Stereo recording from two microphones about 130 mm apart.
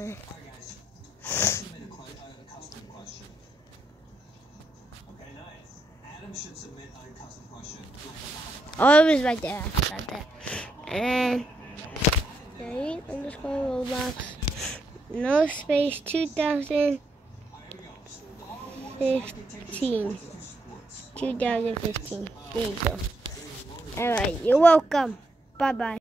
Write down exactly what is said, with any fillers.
Hi guys. Submit a, a custom question. Okay, nice. Adam should submit a custom question. Oh, it was right there. Right there. And okay, underscore Roblox. No space two thousand fifteen. two thousand fifteen. There you go. Alright, you're welcome. Bye bye.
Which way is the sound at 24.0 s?
15° left (ahead or behind).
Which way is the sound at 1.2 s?
20° left (ahead or behind).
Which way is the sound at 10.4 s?
5° left (ahead or behind).